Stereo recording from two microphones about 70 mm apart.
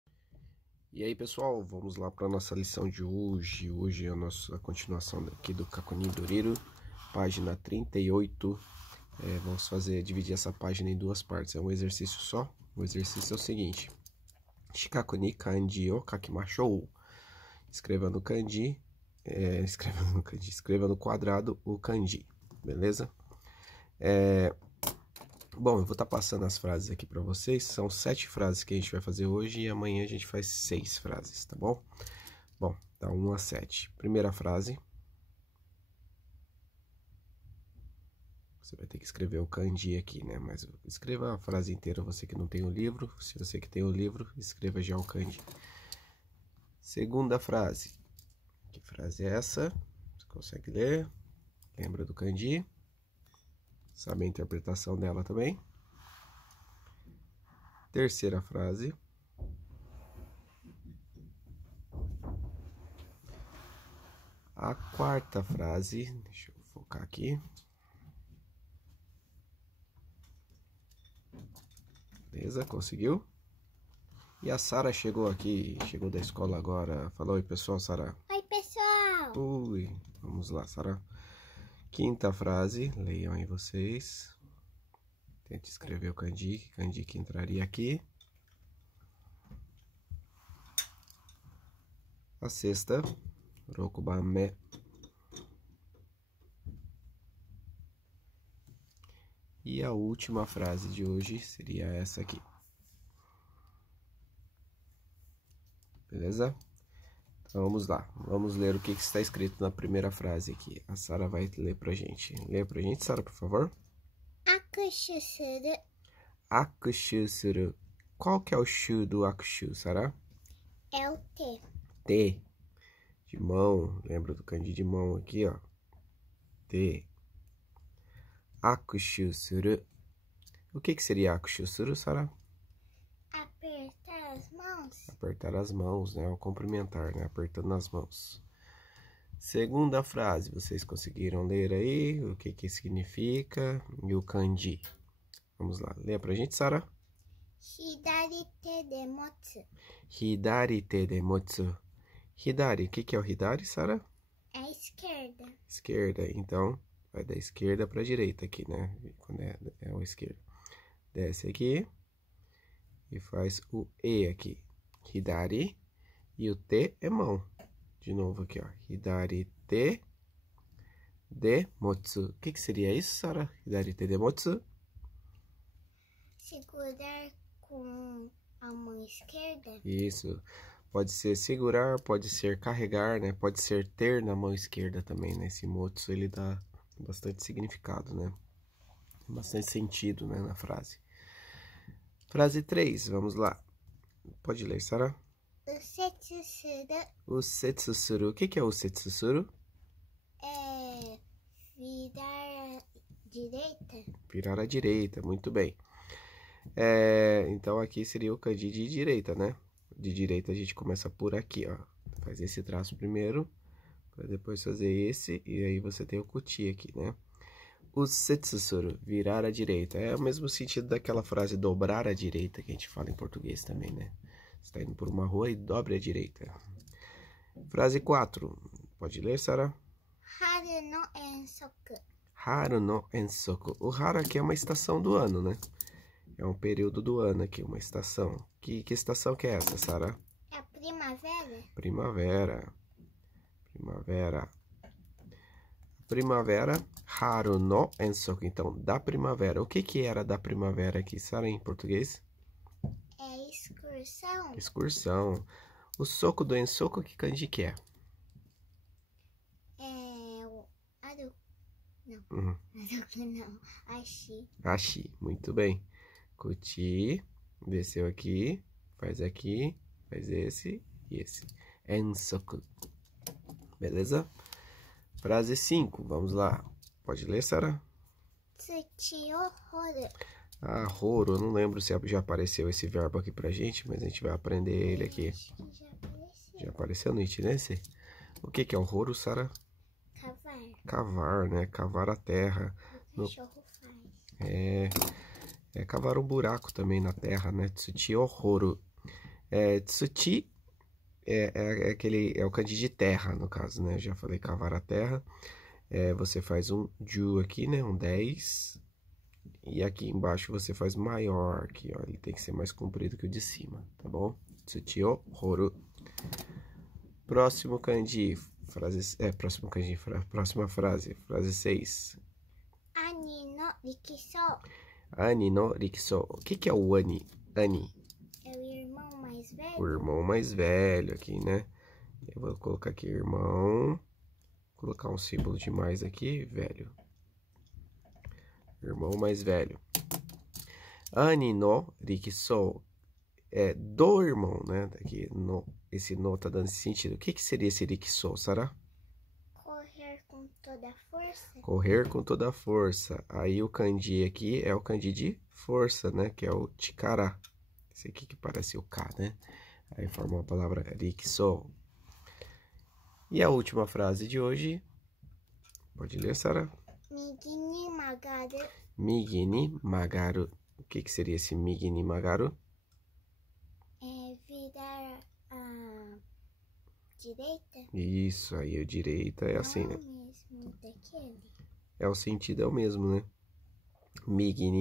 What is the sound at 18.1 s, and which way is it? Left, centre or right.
Speech, right.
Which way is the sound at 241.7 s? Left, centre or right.
Right.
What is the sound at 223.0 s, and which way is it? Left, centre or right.
Speech, right.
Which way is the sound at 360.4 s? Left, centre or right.
Right.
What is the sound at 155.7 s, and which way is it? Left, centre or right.
Speech, right.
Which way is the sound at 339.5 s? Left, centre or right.
Right.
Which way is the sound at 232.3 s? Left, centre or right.
Right.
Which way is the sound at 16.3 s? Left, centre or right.
Right.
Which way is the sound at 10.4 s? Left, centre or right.
Right.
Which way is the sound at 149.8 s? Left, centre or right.
Right.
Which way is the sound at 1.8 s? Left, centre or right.
Right.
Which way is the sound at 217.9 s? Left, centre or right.
Right.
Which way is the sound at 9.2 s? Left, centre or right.
Right.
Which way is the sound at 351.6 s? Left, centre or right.
Right.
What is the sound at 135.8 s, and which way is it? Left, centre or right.
Speech, right.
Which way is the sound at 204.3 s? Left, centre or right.
Right.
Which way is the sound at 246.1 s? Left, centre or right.
Right.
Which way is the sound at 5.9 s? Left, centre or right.
Right.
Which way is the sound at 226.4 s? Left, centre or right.
Right.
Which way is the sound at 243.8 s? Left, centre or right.
Right.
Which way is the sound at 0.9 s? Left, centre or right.
Centre.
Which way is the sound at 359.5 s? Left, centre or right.
Right.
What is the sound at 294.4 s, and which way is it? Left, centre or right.
Speech, right.